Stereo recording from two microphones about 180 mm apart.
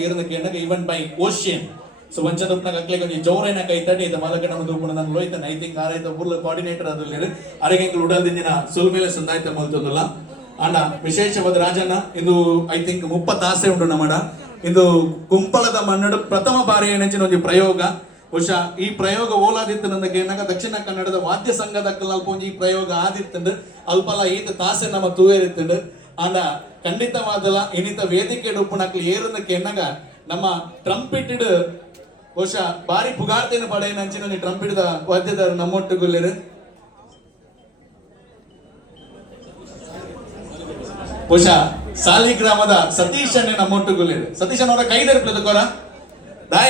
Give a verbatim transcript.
ಇರೋದಕ್ಕೆ even by ocean so ಒಂಚ ತುಪ್ಪನ ಕಕ್ಲೆ ಕೊಂಚ ಜೋರೈನ ಕೈ ತಟ್ಟಿ ಇದು ಮಲಕಣ ತೂಪುಣ ನಾನು ಲೋಯ್ತಾನೆ ಐ ಥಿಂಕ್ ಆರೈತ ಬುರ್ಲ ಕೋಆರ್ಡಿನೇಟರ್ ಅದ್ರಲ್ಲಿ ಅರೆಗೆ ಉಡಲ್ದಿಂದಿನ ಸುಲ್ಮೇಲೆ ಸಂದಾಯ್ತ ಮಲ್ತದಲ್ಲ ಅಂಡ ವಿಶೇಷವಾದ ರಾಜಣ್ಣ ಇದು ಐ ಥಿಂಕ್ ಮುಪ್ಪತ್ತು ಆಸೆ ಉಂಟು ನಮ್ಮಡ ಇದು ಕುಂಪಳದ ಮನ್ನಡು ಪ್ರಥಮ ಬಾರಿ ಎಣಚಿನ ಒಂದು ಪ್ರಯೋಗ ಬಹುಶಃ ಈ ಪ್ರಯೋಗ ಓಲಾದಿತ್ತು ನನಗೆ ನಗ ದಕ್ಷಿಣ ಕನ್ನಡದ ವಾದ್ಯ ಸಂಘದಕ್ಕಲ್ಲ ಅಲ್ಪ ಒಂದು ಈ ಪ್ರಯೋಗ ಆದಿತ್ತಂಡು ಅಲ್ಪಲ್ಲ ಈತ ತಾಸೆ ನಮ್ಮ ತೂವೇರಿತ್ತಂಡು ಅಂಡ ಖಂಡಿತವಾದಲ್ಲ ಇನ್ನಿತ ವೇದಿಕೆ ಉಪ್ಪುನಕ್ಲಿ ಏರದಕ್ಕೆ ಎನ್ನಗ ನಮ್ಮ ಟ್ರಂಪಿಟ್ ಬಹುಶಃ ಬಾರಿ ಪುಗಾರ್ತೇನೆ ಪಡೆಯ ನಂಚಿನ ಟ್ರಂಪಿಡ್ದ ವಾದ್ಯದಾರ ನಮ್ಮೊಟ್ಟುಗುಲ್ಲೇರು ಬಹುಶಃ ಸಾಲಿಗ್ರಾಮದ ಸತೀಶ್ ಅಣ್ಣೆ ನಮ್ಮೊಟ್ಟುಗುಲ್ಲೇರು ಸತೀಶ್ ಅವರ ಕೈದರ್ಪದ ಕೊರ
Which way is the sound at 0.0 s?
35° right (ahead or behind).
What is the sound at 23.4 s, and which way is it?
A man's voice, 30° right (ahead or behind).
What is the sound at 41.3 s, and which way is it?
A man's voice, 30° right (ahead or behind).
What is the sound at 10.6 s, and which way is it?
A man's voice, 45° right (ahead or behind).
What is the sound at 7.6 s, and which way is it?
A man's voice, 45° right (ahead or behind).